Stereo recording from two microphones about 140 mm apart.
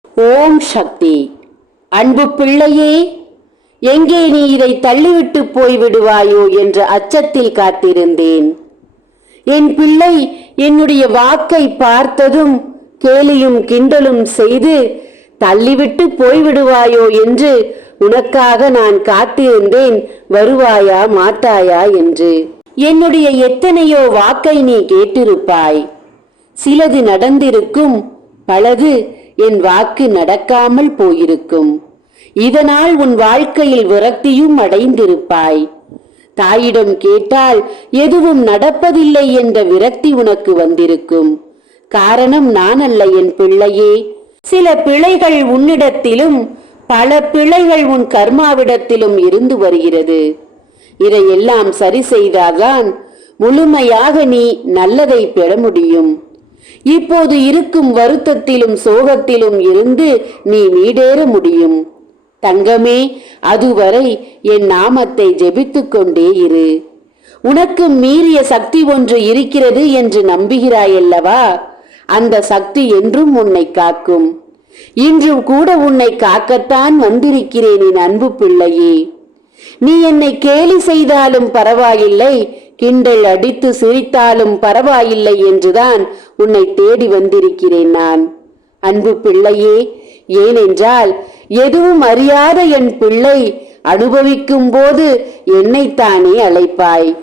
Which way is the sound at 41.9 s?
55° right (ahead or behind).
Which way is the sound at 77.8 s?
25° right (ahead or behind).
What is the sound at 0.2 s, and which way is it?
A woman's voice, 45° right (ahead or behind).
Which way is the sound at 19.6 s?
20° right (ahead or behind).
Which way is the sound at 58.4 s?
35° right (ahead or behind).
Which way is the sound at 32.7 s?
50° right (ahead or behind).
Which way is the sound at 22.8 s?
35° right (ahead or behind).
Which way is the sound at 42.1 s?
35° right (ahead or behind).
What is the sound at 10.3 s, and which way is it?
A man's voice, 45° right (ahead or behind).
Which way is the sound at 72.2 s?
30° right (ahead or behind).